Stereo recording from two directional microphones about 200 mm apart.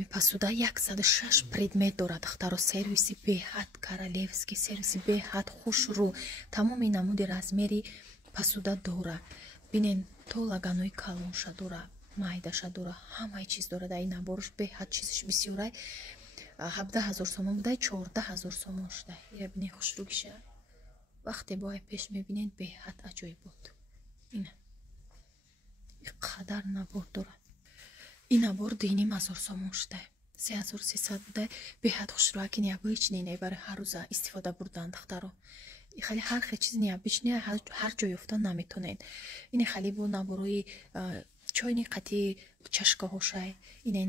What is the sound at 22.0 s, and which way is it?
Speech, 10° right (ahead or behind).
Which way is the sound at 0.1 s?
15° right (ahead or behind).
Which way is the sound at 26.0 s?
15° right (ahead or behind).